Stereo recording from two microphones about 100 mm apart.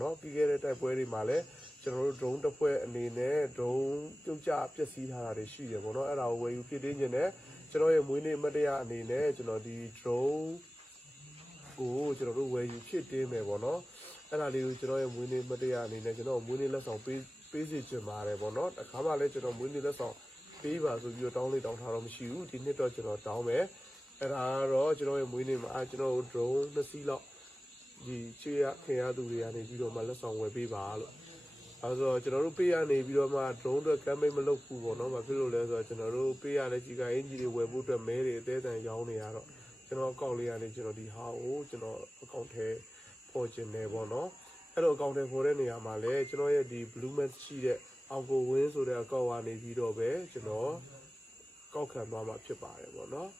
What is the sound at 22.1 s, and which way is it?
Speech, 15° left (ahead or behind).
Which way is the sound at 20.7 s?
5° left (ahead or behind).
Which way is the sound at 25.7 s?
15° left (ahead or behind).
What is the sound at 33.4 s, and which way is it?
Speech, centre (ahead or behind).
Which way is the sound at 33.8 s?
10° left (ahead or behind).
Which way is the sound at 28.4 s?
15° left (ahead or behind).